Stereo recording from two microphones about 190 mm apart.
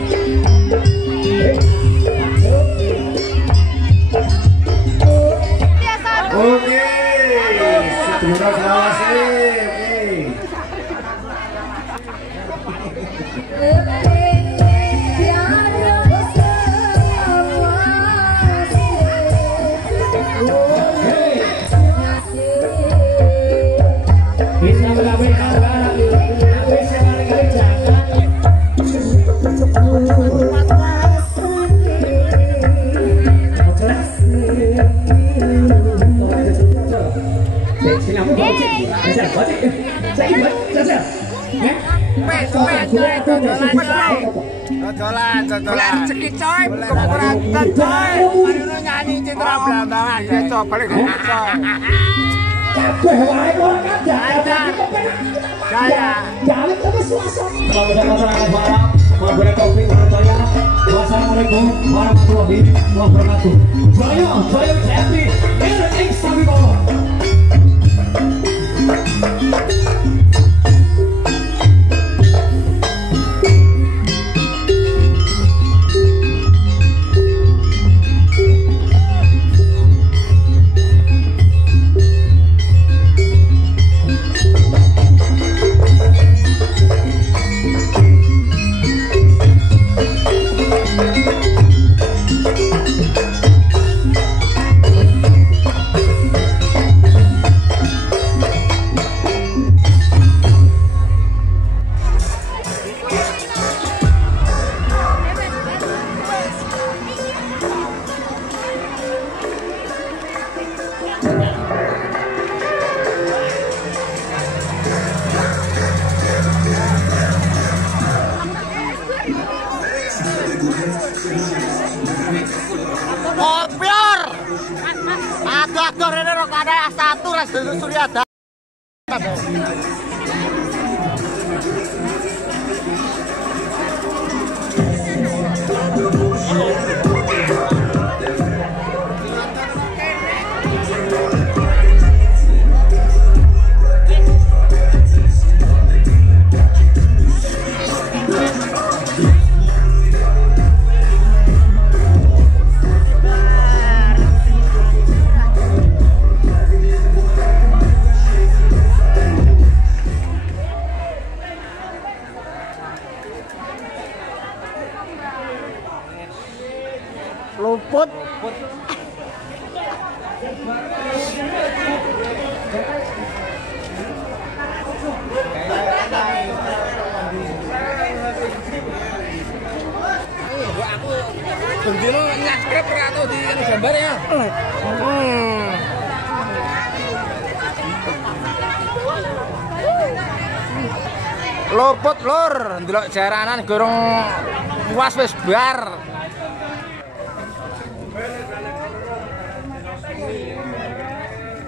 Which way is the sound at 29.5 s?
15° right (ahead or behind).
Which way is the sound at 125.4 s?
5° right (ahead or behind).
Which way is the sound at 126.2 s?
10° left (ahead or behind).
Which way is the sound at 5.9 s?
Centre (ahead or behind).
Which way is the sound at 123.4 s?
Centre (ahead or behind).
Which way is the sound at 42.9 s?
10° left (ahead or behind).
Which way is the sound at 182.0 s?
50° left (ahead or behind).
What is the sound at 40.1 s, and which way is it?
Music, 55° right (ahead or behind).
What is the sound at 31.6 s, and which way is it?
Music, 55° left (ahead or behind).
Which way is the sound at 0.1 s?
40° left (ahead or behind).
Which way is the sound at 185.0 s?
10° right (ahead or behind).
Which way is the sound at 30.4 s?
10° left (ahead or behind).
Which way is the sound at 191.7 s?
5° right (ahead or behind).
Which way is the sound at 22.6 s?
55° left (ahead or behind).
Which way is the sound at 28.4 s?
30° right (ahead or behind).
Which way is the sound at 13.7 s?
55° left (ahead or behind).